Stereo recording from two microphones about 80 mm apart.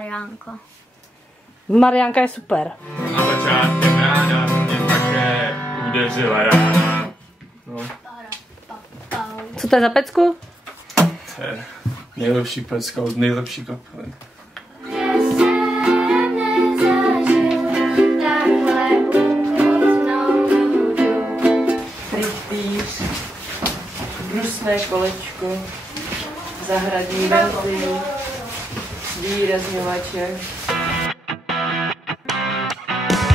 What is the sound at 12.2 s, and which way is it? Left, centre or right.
Speech, centre.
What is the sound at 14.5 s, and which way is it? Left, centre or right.
Music, centre.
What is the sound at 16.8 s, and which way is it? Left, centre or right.
Music, centre.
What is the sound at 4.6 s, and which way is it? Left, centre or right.
Music, centre.